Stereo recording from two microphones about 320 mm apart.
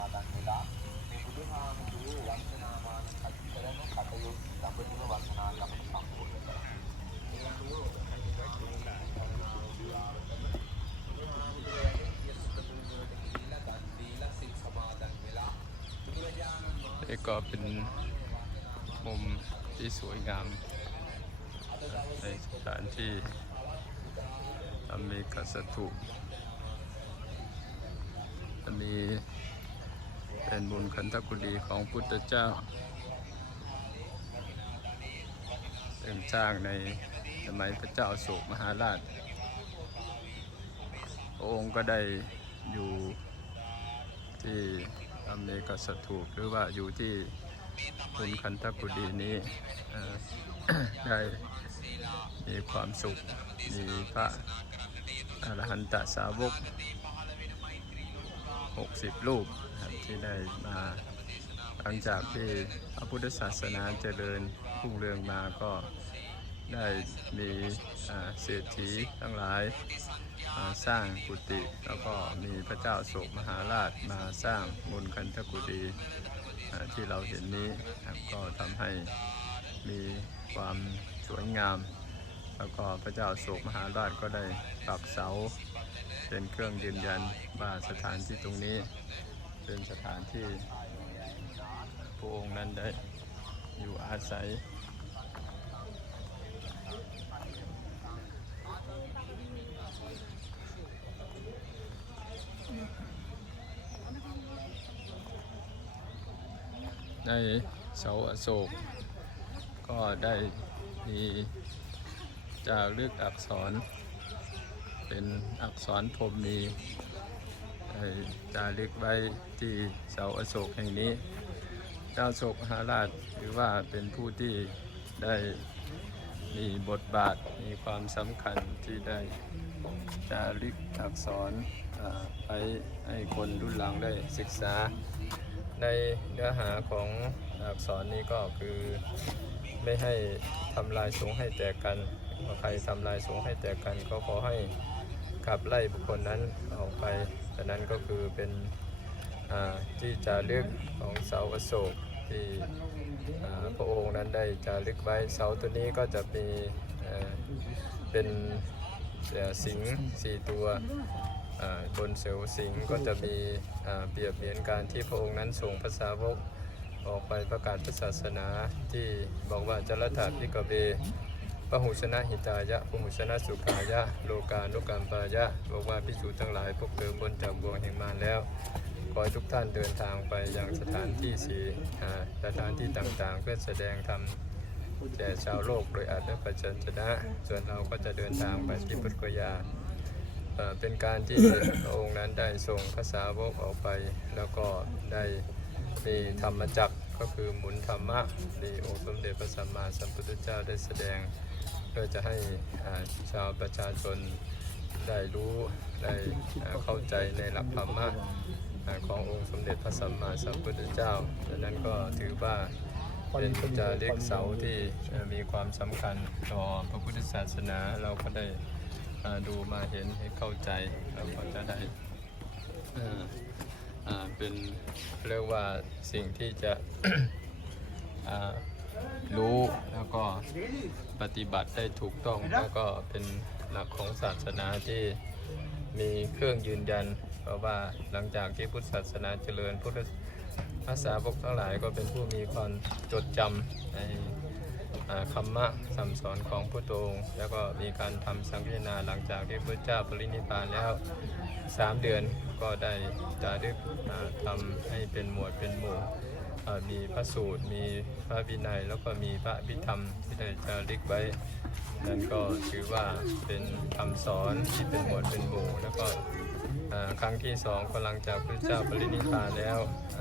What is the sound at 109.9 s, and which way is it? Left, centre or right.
Speech, centre.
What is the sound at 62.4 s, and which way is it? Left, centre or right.
Speech, centre.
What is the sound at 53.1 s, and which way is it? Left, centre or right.
Speech, centre.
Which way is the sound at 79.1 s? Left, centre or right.
Centre.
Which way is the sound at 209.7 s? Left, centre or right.
Centre.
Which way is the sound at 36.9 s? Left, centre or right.
Right.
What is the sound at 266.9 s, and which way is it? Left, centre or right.
Speech, centre.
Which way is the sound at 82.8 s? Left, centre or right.
Centre.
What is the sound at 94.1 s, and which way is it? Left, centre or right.
Speech, centre.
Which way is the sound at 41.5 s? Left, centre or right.
Centre.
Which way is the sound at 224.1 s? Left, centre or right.
Centre.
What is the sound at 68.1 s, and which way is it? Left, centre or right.
Speech, centre.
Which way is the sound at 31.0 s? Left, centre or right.
Centre.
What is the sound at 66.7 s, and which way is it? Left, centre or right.
Speech, centre.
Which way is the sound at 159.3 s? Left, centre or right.
Centre.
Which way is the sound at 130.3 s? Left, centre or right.
Centre.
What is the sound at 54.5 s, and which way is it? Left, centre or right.
Vehicle, centre.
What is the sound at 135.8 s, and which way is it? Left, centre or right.
Speech, centre.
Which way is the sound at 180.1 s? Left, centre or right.
Centre.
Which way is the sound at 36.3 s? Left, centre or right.
Centre.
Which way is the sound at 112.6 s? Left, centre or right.
Centre.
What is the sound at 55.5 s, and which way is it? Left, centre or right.
Speech, centre.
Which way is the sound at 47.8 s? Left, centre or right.
Right.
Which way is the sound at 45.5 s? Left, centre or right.
Centre.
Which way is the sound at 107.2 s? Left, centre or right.
Centre.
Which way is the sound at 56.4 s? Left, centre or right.
Centre.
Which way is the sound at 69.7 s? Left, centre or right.
Centre.